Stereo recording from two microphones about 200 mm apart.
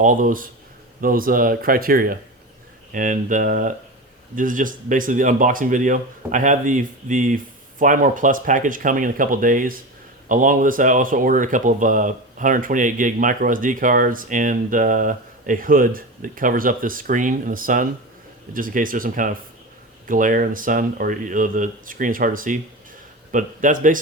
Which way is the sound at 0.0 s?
40° right (ahead or behind).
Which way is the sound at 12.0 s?
40° right (ahead or behind).